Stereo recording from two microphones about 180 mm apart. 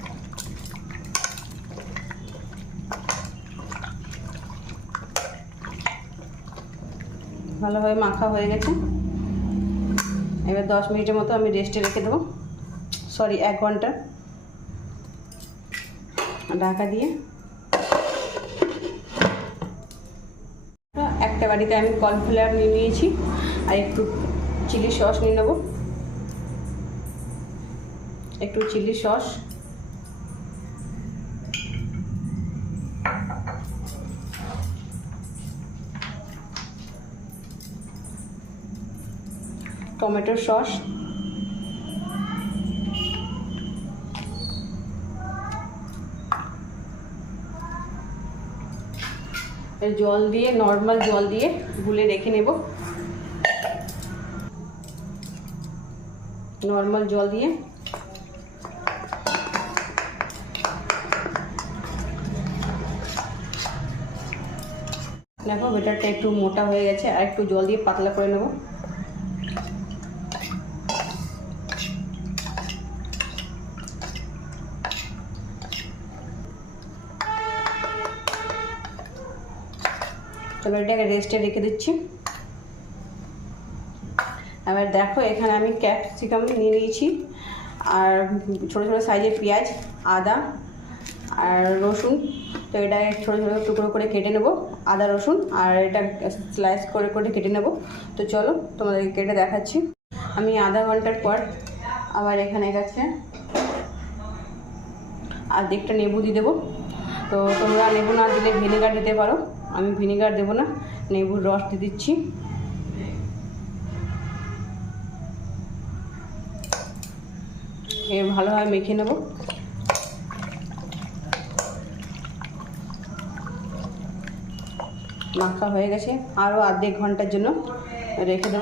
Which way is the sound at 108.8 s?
35° left (ahead or behind).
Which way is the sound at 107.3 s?
35° left (ahead or behind).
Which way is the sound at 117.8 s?
30° left (ahead or behind).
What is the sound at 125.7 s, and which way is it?
A woman's voice, 30° left (ahead or behind).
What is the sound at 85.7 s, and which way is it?
A woman's voice, 35° left (ahead or behind).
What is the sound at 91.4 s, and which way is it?
A woman's voice, 35° left (ahead or behind).